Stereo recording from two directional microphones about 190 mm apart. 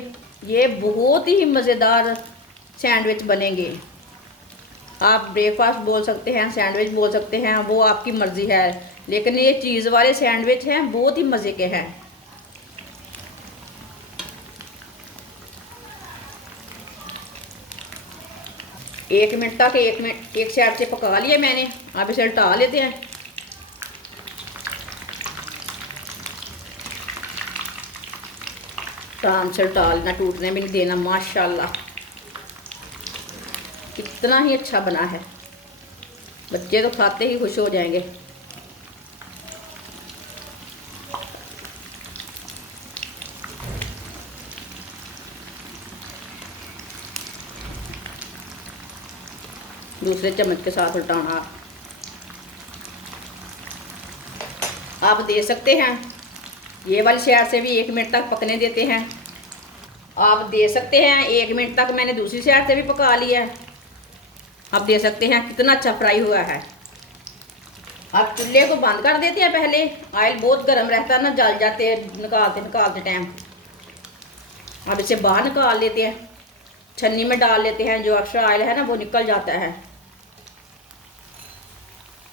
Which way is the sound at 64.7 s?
55° left (ahead or behind).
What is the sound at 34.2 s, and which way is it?
Speech, 50° left (ahead or behind).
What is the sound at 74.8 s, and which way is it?
A woman's voice, 50° left (ahead or behind).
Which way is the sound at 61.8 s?
50° left (ahead or behind).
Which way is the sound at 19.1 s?
50° left (ahead or behind).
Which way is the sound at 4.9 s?
55° left (ahead or behind).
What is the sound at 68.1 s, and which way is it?
A woman's voice, 50° left (ahead or behind).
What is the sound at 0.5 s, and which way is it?
A woman's voice, 50° left (ahead or behind).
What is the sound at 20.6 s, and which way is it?
Speech, 50° left (ahead or behind).